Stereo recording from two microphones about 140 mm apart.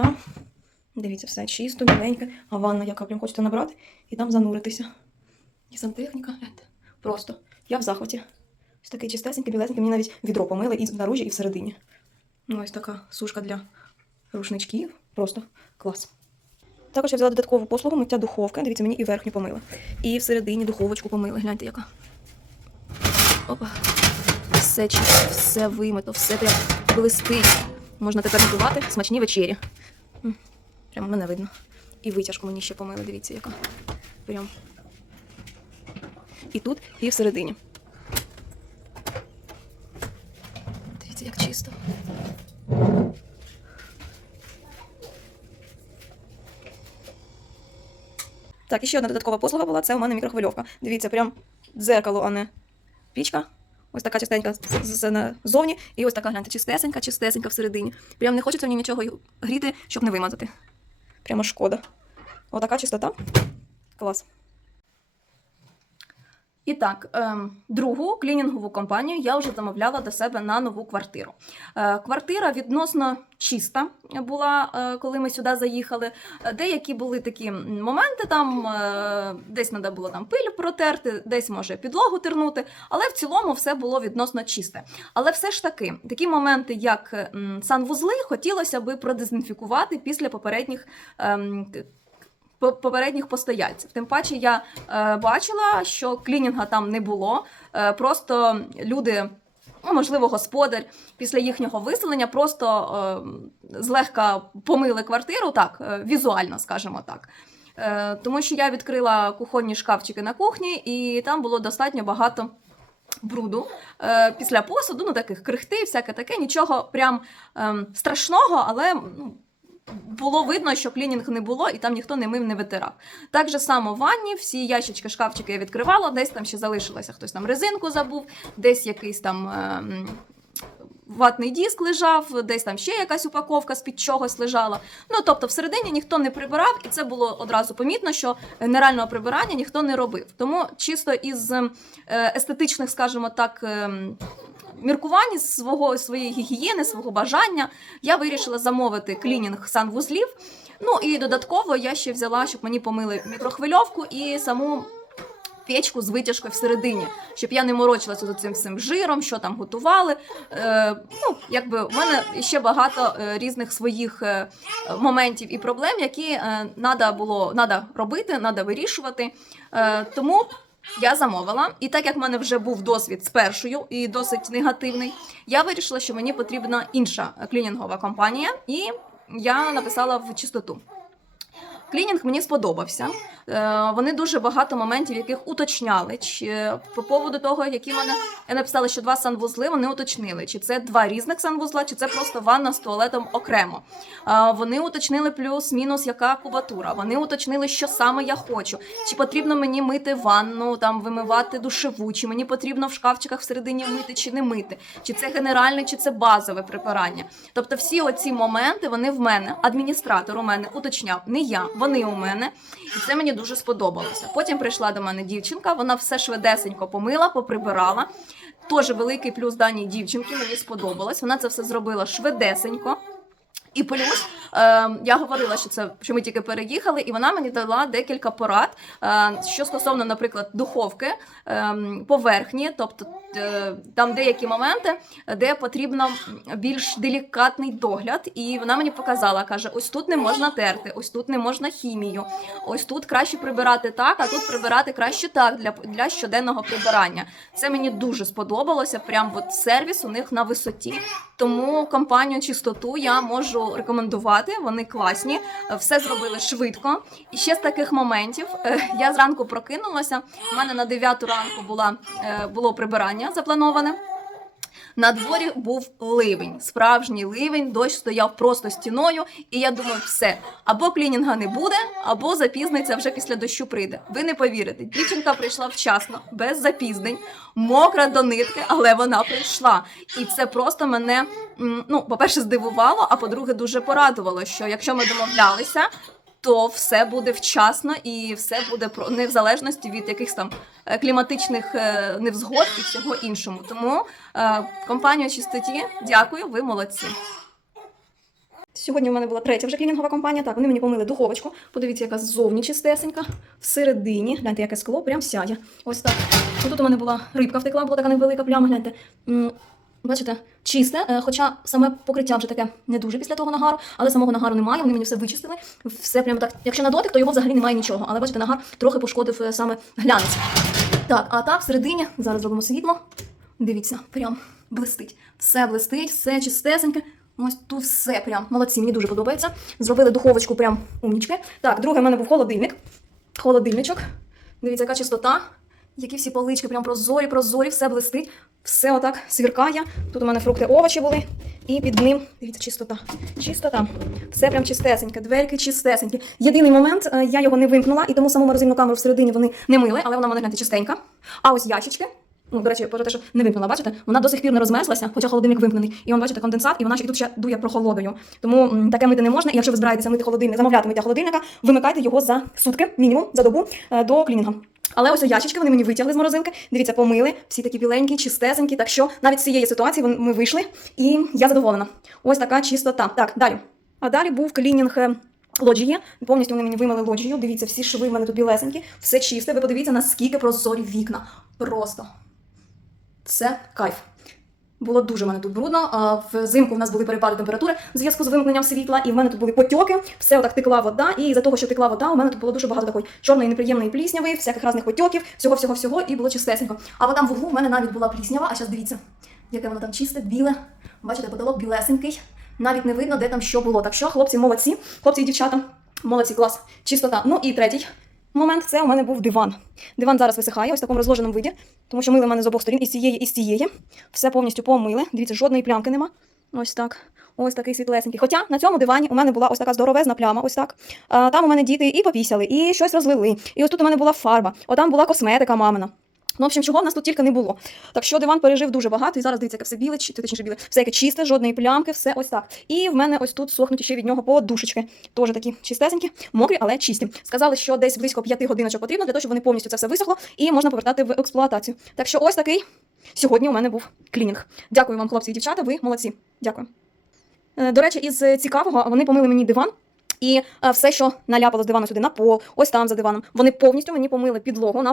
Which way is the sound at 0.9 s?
5° left (ahead or behind).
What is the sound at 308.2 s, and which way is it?
A woman's voice, 10° right (ahead or behind).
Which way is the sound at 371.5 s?
5° right (ahead or behind).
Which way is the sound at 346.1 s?
30° right (ahead or behind).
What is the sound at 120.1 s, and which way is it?
Speech, 5° right (ahead or behind).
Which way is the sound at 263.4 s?
5° right (ahead or behind).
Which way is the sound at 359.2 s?
5° right (ahead or behind).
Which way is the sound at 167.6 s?
5° right (ahead or behind).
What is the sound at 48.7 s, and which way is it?
Speech, centre (ahead or behind).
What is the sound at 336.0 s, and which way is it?
Speech, centre (ahead or behind).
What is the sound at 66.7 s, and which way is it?
Speech, 10° right (ahead or behind).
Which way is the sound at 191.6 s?
5° right (ahead or behind).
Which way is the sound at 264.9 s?
Centre (ahead or behind).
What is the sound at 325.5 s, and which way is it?
A woman's voice, 5° right (ahead or behind).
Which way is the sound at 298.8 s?
5° right (ahead or behind).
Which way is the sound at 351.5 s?
20° right (ahead or behind).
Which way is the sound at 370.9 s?
20° right (ahead or behind).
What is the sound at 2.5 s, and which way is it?
Speech, 5° right (ahead or behind).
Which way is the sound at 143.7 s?
5° right (ahead or behind).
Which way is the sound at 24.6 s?
Centre (ahead or behind).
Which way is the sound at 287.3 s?
5° right (ahead or behind).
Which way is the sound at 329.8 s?
20° right (ahead or behind).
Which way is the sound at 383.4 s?
Centre (ahead or behind).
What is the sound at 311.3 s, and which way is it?
A woman's voice, 5° left (ahead or behind).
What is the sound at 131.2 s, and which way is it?
Speech, 5° right (ahead or behind).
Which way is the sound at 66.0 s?
5° right (ahead or behind).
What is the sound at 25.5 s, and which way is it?
Speech, 5° right (ahead or behind).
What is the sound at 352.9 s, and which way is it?
Speech, 5° right (ahead or behind).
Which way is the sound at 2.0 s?
15° right (ahead or behind).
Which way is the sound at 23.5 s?
Centre (ahead or behind).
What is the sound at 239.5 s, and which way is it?
A woman's voice, 5° right (ahead or behind).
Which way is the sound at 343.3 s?
10° right (ahead or behind).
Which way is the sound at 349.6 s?
5° right (ahead or behind).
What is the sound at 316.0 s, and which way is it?
A woman's voice, 5° right (ahead or behind).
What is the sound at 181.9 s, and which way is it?
Speech, 5° right (ahead or behind).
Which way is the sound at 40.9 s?
5° right (ahead or behind).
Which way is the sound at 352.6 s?
20° right (ahead or behind).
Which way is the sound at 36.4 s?
5° left (ahead or behind).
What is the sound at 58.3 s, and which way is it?
Speech, centre (ahead or behind).